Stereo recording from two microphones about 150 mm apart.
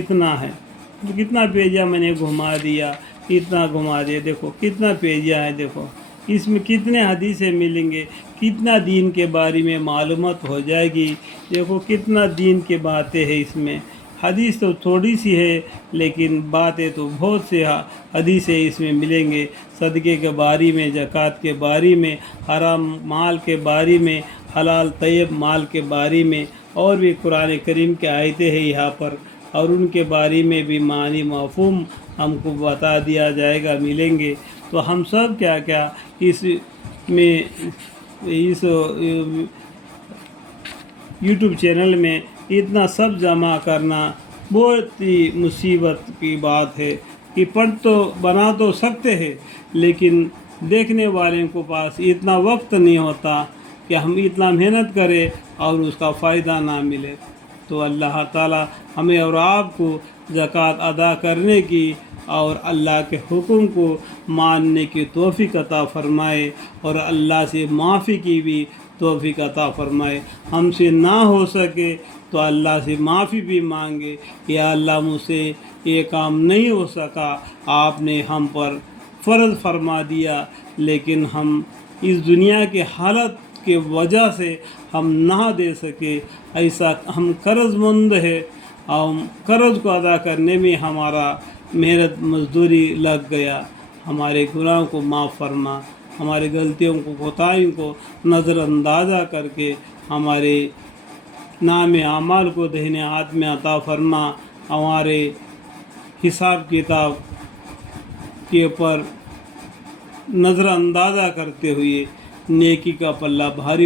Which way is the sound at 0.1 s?
50° left (ahead or behind).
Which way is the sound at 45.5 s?
55° left (ahead or behind).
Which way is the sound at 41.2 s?
50° left (ahead or behind).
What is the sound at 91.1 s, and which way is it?
A man's voice, 40° left (ahead or behind).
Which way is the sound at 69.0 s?
45° left (ahead or behind).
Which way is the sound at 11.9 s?
50° left (ahead or behind).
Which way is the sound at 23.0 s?
45° left (ahead or behind).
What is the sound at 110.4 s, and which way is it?
A man's voice, 40° left (ahead or behind).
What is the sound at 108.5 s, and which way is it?
A man's voice, 40° left (ahead or behind).